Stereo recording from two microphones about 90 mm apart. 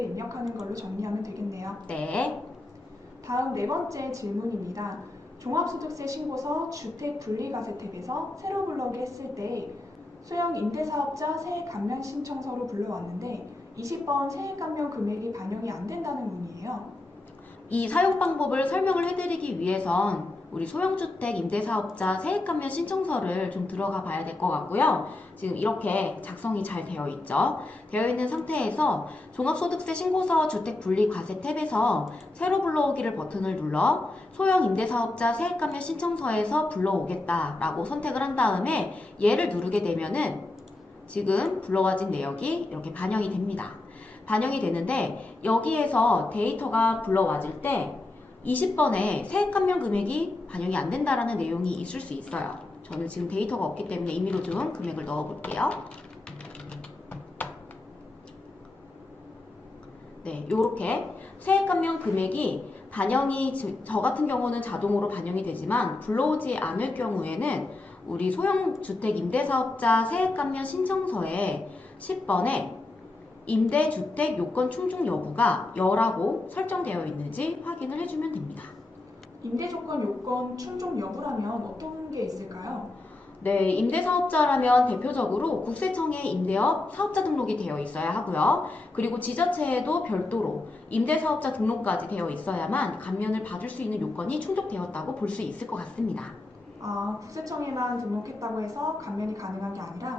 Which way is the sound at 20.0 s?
15° left (ahead or behind).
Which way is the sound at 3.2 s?
35° right (ahead or behind).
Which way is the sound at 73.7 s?
15° left (ahead or behind).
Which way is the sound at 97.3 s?
40° right (ahead or behind).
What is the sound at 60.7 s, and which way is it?
A woman's voice, 15° left (ahead or behind).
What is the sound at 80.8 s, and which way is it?
Speech, 40° right (ahead or behind).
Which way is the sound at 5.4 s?
40° right (ahead or behind).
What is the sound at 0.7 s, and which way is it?
A woman's voice, 35° right (ahead or behind).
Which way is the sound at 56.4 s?
15° left (ahead or behind).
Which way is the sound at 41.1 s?
15° left (ahead or behind).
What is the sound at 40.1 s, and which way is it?
Clicking, 15° left (ahead or behind).